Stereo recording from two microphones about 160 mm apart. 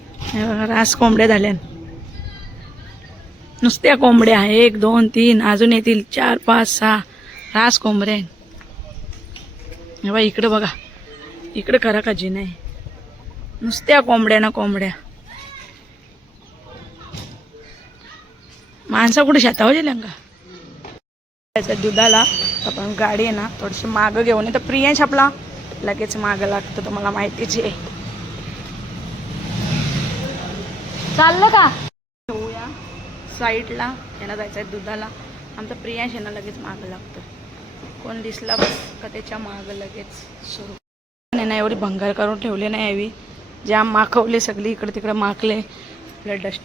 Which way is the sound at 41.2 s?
Centre (ahead or behind).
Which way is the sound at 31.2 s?
20° left (ahead or behind).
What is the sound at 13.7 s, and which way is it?
Speech, 5° left (ahead or behind).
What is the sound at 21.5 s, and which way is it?
Speech, 5° left (ahead or behind).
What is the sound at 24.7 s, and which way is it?
Speech, 10° left (ahead or behind).